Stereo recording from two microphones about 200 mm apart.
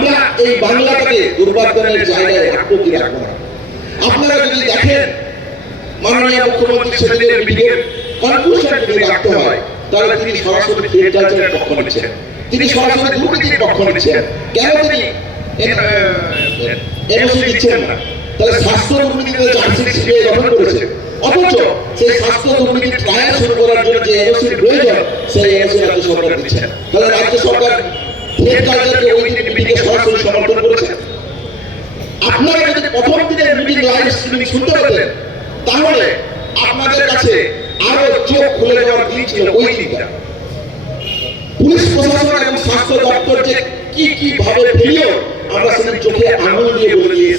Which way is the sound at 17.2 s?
60° right (ahead or behind).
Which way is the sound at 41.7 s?
60° right (ahead or behind).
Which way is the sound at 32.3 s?
60° right (ahead or behind).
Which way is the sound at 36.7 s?
60° right (ahead or behind).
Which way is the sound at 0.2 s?
50° right (ahead or behind).